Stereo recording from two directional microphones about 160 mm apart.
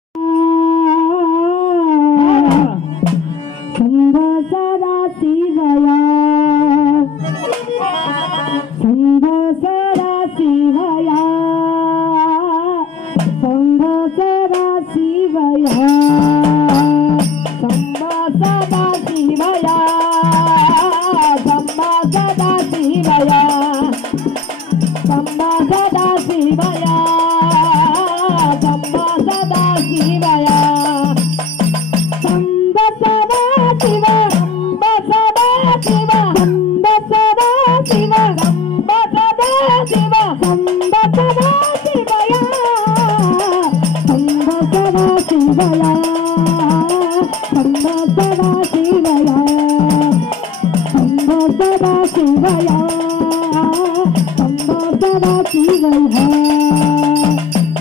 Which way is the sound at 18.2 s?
40° left (ahead or behind).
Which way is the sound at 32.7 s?
30° left (ahead or behind).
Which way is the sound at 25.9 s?
35° left (ahead or behind).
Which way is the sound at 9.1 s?
40° left (ahead or behind).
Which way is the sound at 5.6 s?
35° left (ahead or behind).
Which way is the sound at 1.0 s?
45° left (ahead or behind).